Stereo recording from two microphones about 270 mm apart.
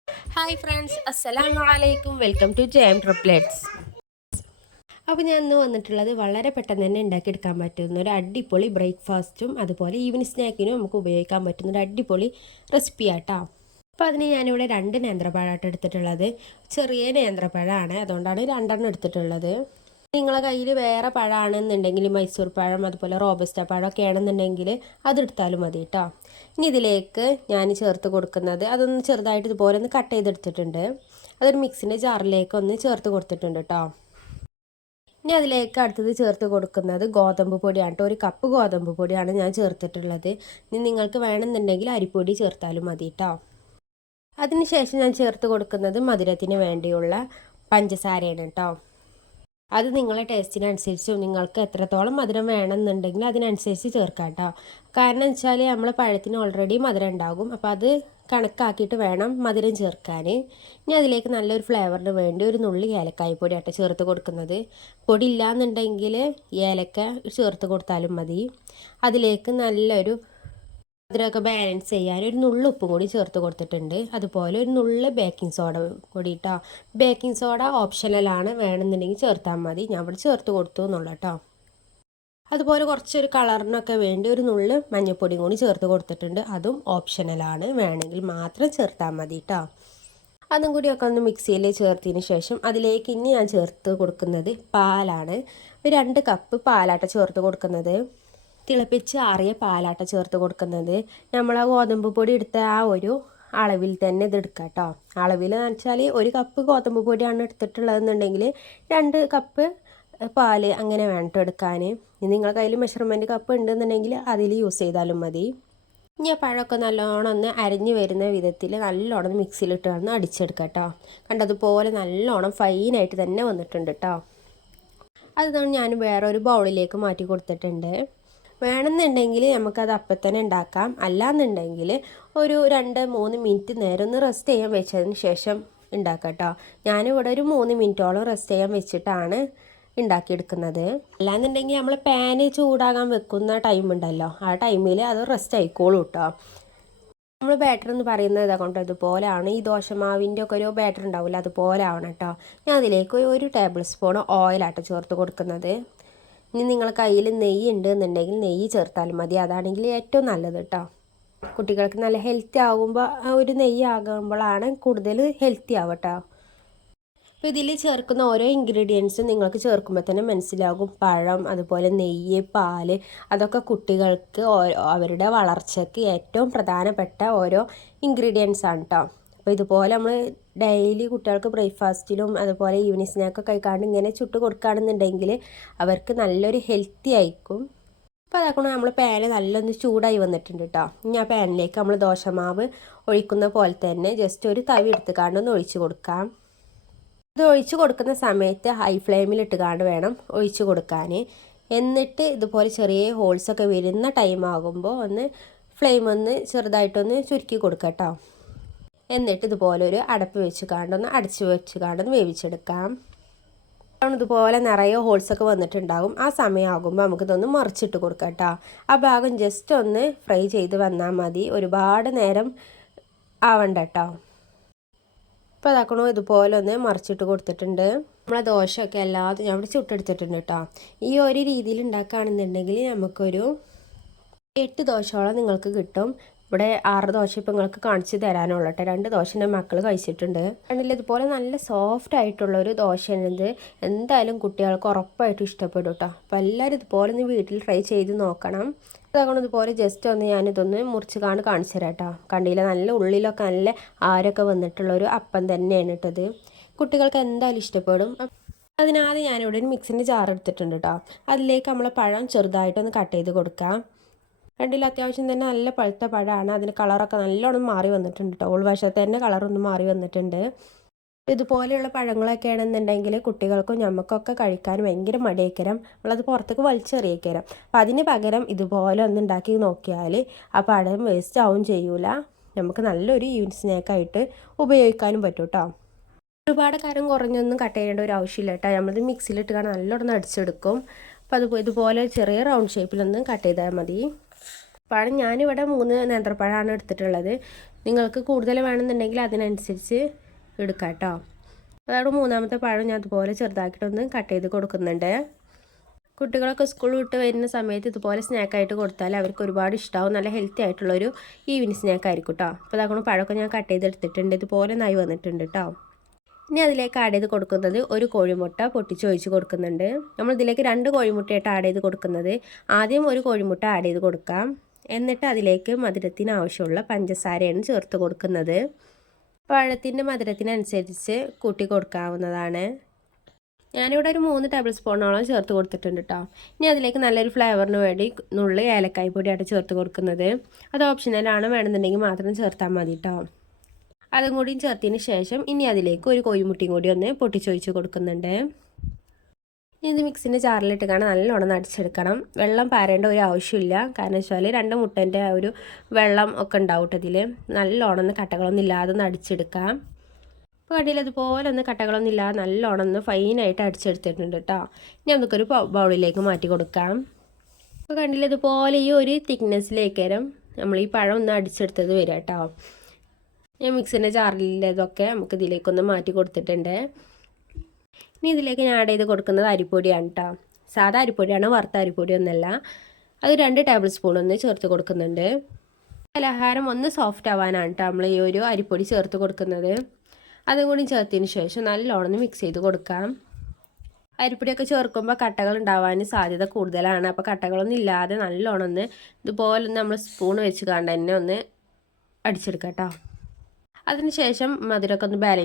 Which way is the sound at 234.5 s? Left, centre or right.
Centre.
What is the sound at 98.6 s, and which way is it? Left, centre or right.
A woman's voice, left.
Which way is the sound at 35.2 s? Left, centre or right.
Centre.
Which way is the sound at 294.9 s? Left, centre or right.
Centre.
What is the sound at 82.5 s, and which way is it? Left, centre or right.
Speech, centre.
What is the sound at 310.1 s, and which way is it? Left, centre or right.
Speech, centre.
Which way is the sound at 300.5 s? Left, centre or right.
Centre.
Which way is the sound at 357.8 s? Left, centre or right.
Centre.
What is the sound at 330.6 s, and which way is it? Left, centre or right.
Speech, centre.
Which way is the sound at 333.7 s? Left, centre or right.
Centre.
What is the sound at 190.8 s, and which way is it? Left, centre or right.
A woman's voice, centre.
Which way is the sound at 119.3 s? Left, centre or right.
Centre.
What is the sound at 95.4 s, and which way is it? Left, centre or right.
A woman's voice, centre.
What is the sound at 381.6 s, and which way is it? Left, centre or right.
Speech, centre.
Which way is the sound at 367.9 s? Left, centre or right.
Centre.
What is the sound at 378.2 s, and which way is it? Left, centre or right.
Speech, centre.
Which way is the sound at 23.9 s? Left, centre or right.
Centre.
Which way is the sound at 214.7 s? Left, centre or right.
Centre.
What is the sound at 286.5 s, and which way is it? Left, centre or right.
Speech, left.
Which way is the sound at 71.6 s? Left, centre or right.
Left.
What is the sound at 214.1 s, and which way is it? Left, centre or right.
A woman's voice, centre.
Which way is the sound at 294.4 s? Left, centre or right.
Left.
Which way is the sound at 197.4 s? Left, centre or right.
Centre.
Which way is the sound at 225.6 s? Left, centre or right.
Centre.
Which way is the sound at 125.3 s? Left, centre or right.
Centre.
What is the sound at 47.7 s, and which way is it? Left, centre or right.
Speech, centre.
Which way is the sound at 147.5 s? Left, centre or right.
Centre.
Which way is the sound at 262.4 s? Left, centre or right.
Centre.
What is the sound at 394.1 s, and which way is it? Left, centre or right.
Speech, centre.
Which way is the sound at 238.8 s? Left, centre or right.
Centre.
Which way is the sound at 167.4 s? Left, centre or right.
Centre.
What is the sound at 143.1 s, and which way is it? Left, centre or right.
Speech, centre.